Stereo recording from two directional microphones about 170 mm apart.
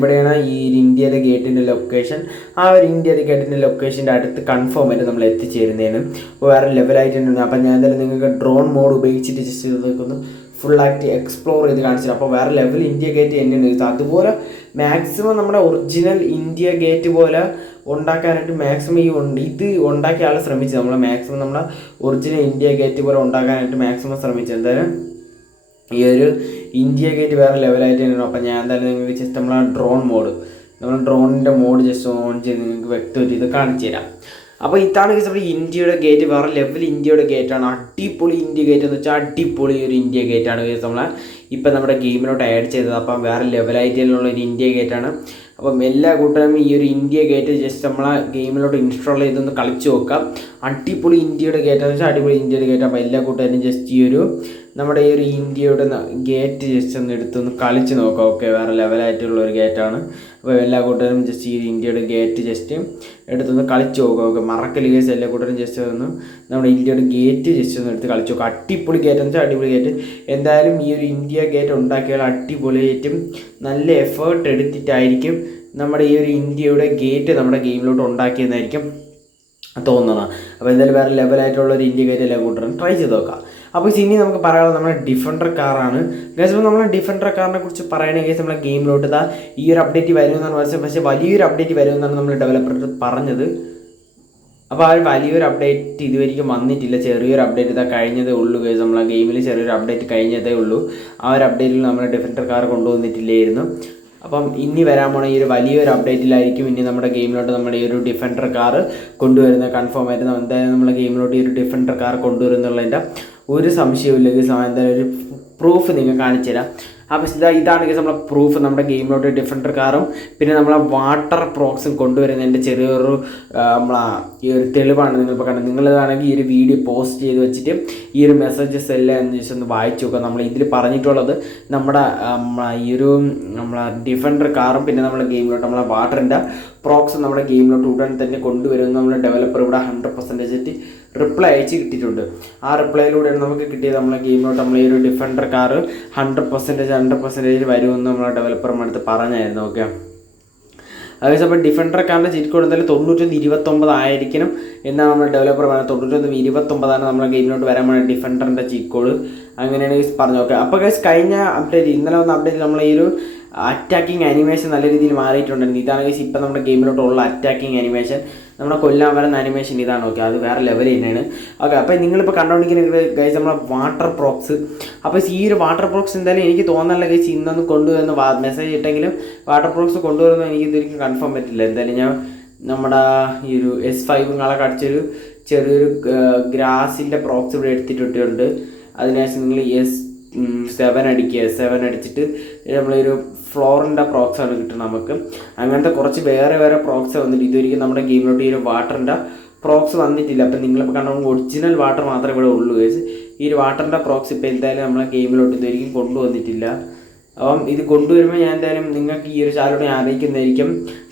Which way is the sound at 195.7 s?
15° left (ahead or behind).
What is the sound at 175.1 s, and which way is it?
Speech, 5° left (ahead or behind).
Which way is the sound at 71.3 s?
10° left (ahead or behind).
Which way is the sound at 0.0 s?
20° left (ahead or behind).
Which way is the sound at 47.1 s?
5° left (ahead or behind).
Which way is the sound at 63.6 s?
5° left (ahead or behind).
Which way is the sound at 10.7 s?
25° left (ahead or behind).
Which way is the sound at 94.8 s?
5° left (ahead or behind).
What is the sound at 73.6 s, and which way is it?
Speech, 5° left (ahead or behind).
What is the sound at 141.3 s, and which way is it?
Speech, 10° left (ahead or behind).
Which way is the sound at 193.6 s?
15° left (ahead or behind).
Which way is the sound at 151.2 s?
5° left (ahead or behind).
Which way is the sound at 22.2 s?
15° left (ahead or behind).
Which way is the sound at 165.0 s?
10° left (ahead or behind).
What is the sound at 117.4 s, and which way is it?
A man's voice, 10° left (ahead or behind).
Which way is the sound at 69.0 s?
5° left (ahead or behind).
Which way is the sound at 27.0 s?
10° left (ahead or behind).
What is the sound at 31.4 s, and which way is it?
Speech, 10° left (ahead or behind).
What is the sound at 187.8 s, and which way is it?
Speech, 10° left (ahead or behind).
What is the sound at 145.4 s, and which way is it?
Speech, 10° left (ahead or behind).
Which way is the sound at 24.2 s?
15° left (ahead or behind).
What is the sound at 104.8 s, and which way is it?
A man's voice, 5° left (ahead or behind).